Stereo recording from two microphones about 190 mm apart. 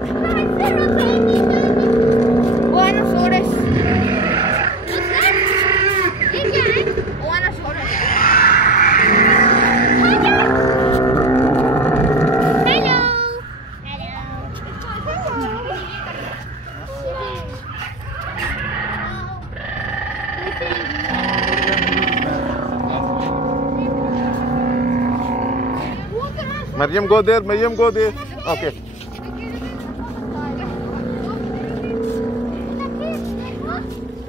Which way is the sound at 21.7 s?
45° left (ahead or behind).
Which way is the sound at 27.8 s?
25° left (ahead or behind).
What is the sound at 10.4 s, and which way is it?
Music, 15° left (ahead or behind).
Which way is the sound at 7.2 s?
70° left (ahead or behind).